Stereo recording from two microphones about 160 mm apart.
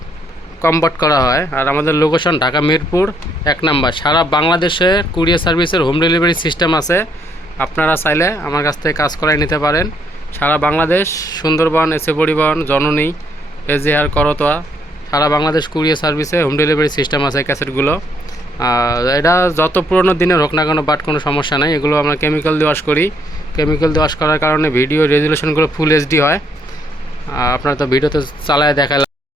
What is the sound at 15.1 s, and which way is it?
Speech, 20° left (ahead or behind).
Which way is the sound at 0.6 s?
20° left (ahead or behind).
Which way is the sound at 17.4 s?
15° left (ahead or behind).